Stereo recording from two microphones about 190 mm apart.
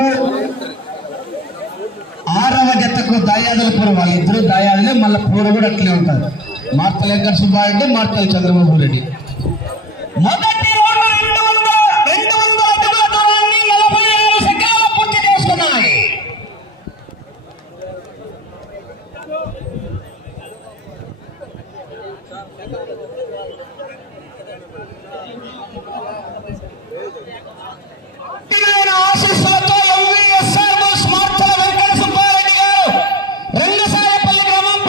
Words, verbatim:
ఆరవ జతకు దాయాదులపురం వాళ్ళు ఇద్దరు దాయాదులే, మళ్ళీ పూర కూడా అట్లే ఉంటారు. మార్తల వెంకట సుబ్బారెడ్డి, మార్తల చంద్రబాబు రెడ్డి. మొదటి రెండు వందల రెండు వందల అడుగుల దూరాన్ని నలభై ఐదు సెకండ్లు పూర్తి చేసుకున్నాయి. ఆశీస్సులతో ఎంవీఎస్ఆర్ మార్తల వెంకట సుబ్బారెడ్డి గారు రంగసాలపల్లి గ్రామం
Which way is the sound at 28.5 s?
20° left (ahead or behind).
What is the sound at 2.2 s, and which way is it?
A man's voice, 15° left (ahead or behind).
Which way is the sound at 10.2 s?
15° left (ahead or behind).